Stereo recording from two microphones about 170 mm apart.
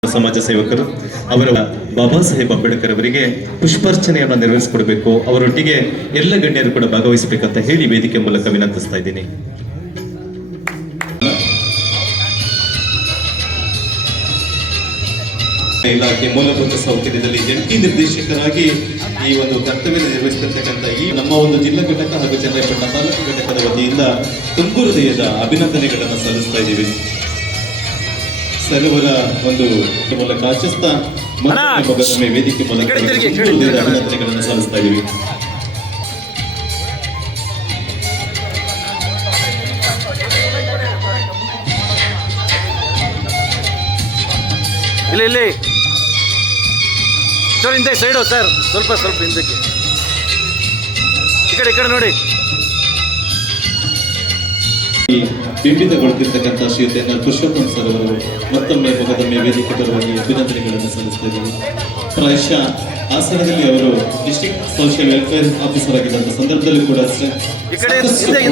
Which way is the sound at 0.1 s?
45° right (ahead or behind).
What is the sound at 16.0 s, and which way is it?
A man's voice, 35° right (ahead or behind).